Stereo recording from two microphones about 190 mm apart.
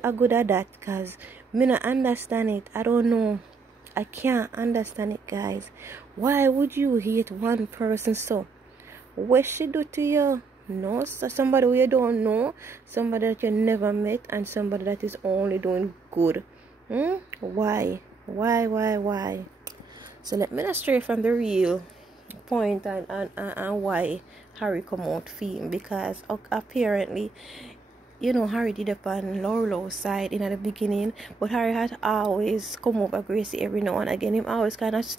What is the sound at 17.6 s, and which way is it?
A woman's voice, 15° right (ahead or behind).